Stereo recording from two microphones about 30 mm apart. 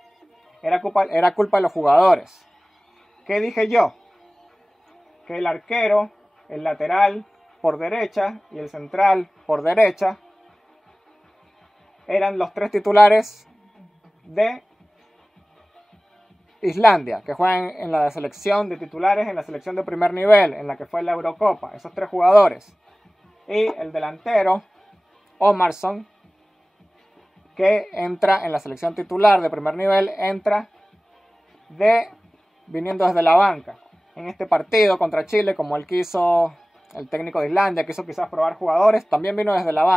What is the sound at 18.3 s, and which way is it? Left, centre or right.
Speech, centre.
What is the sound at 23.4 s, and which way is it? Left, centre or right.
Speech, centre.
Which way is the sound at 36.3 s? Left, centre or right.
Centre.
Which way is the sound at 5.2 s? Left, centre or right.
Centre.